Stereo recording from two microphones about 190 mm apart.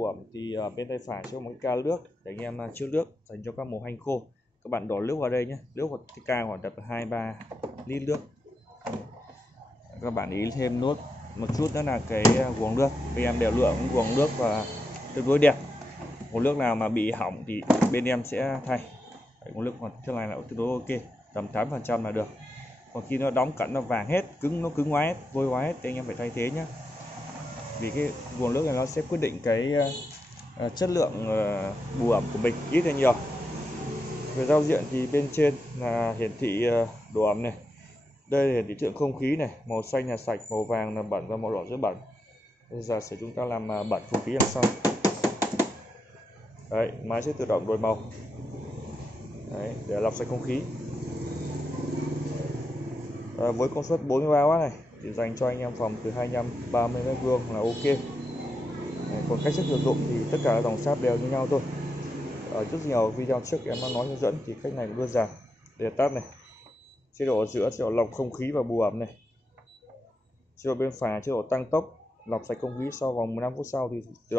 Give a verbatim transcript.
Thì uh, bên tay phải sẽ có một cái ca nước để anh em uh, chứa nước dành cho các màu hanh khô. Các bạn đổ nước vào đây nhé, nước vào cái ca khoảng đập hai ba lít nước. Các bạn ý thêm nốt một chút nữa là cái guồng nước, bên em đều lựa guồng nước và tương đối đẹp. Nguồn nước nào mà bị hỏng thì bên em sẽ thay. Nguồn nước còn thứ này là tương đối ok, tầm tám phần trăm là được. Còn khi nó đóng cẩn nó vàng hết, cứng nó cứng quá hết, vôi quá hết thì anh em phải thay thế nhé. Vì cái nguồn nước này nó sẽ quyết định cái uh, chất lượng uh, bù ẩm của mình ít hay nhiều. Về giao diện thì bên trên là hiển thị uh, độ ẩm này, đây là hiển thị lượng không khí này, màu xanh là sạch, màu vàng là bẩn và màu đỏ rất bẩn. Bây giờ sẽ chúng ta làm uh, bẩn không khí làm sao. Đấy, máy sẽ tự động đổi màu. Đấy, để lọc sạch không khí. À, với công suất bốn mươi ba oát này thì dành cho anh em phòng từ hai mươi lăm đến ba mươi mét vuông là ok. Đấy, còn cách thức sử dụng thì tất cả các dòng sáp đều như nhau thôi. Ở rất nhiều video trước em đã nói hướng dẫn thì cách này cũng đơn giản. Để tắt này, chế độ ở giữa chế độ lọc không khí và bù ẩm này, chế độ bên phải chế độ tăng tốc lọc sạch không khí sau vòng mười lăm phút sau thì tự động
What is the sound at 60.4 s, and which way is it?
Speech, 10° left (ahead or behind).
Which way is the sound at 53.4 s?
15° left (ahead or behind).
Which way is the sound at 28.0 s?
10° left (ahead or behind).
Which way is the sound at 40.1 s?
10° left (ahead or behind).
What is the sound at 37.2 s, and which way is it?
Speech, 10° left (ahead or behind).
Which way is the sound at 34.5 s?
10° left (ahead or behind).